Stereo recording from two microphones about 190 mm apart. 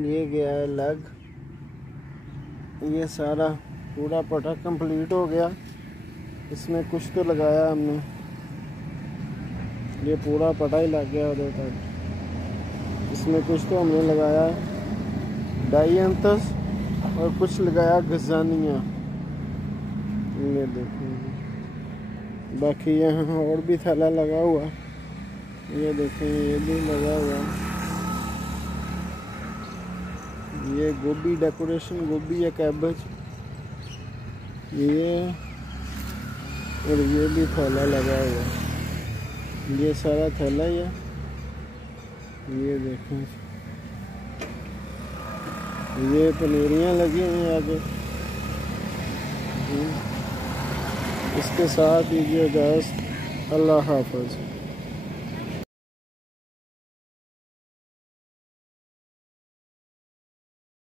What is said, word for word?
ये गया है लेग, ये सारा पूरा पटा कंप्लीट हो गया। इसमें कुछ तो लगाया हमने, ये पूरा पटा ही लग गया उधर तक। इसमें कुछ तो हमने लगाया डायंथस और कुछ लगाया गजानिया, ये देखेंगे। बाकी यहाँ और भी थैला लगा हुआ, ये देखें, ये भी लगा हुआ। ये गोभी डेकोरेशन, गोभी या कैबेज, ये और ये भी थैला लगा हुआ। ये सारा थैला ही है, ये देखें। ये पनीरियाँ लगी हुई हैं आगे। इसके साथ दीजिए इजाज़त, अल्लाह हाफ़िज़।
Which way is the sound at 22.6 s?
10° left (ahead or behind).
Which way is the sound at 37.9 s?
Centre (ahead or behind).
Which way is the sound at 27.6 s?
10° right (ahead or behind).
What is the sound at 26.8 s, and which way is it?
Speech, 30° left (ahead or behind).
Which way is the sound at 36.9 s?
25° left (ahead or behind).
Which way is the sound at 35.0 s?
25° left (ahead or behind).